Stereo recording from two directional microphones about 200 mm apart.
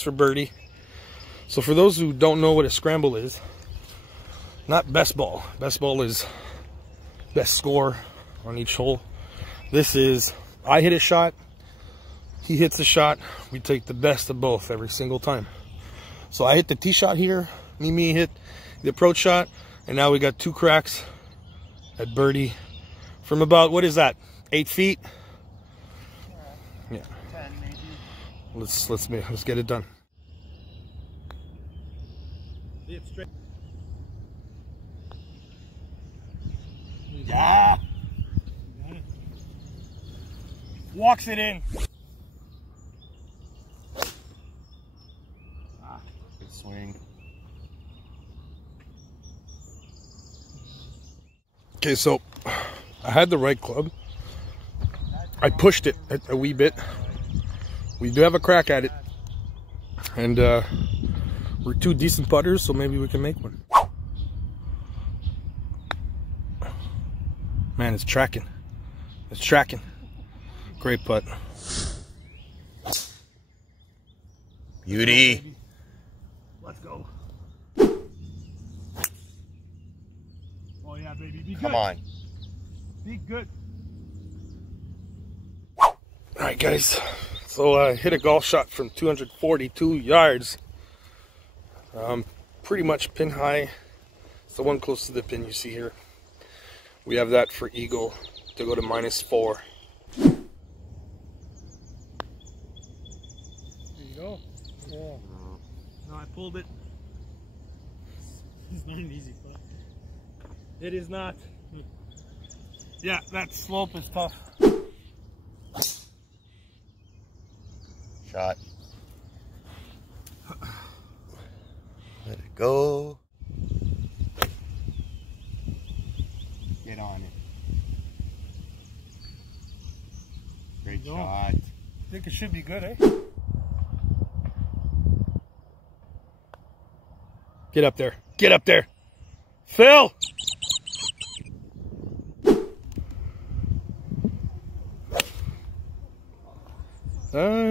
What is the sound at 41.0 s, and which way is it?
Speech, 5° left (ahead or behind).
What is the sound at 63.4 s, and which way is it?
Dog, centre (ahead or behind).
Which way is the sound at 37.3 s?
35° right (ahead or behind).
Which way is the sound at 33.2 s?
Centre (ahead or behind).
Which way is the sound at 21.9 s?
5° left (ahead or behind).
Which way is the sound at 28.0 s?
Centre (ahead or behind).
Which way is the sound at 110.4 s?
Centre (ahead or behind).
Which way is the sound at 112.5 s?
45° right (ahead or behind).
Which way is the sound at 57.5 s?
Centre (ahead or behind).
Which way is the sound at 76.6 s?
15° right (ahead or behind).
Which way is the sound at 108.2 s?
45° left (ahead or behind).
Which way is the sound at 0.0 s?
Centre (ahead or behind).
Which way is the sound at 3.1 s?
10° right (ahead or behind).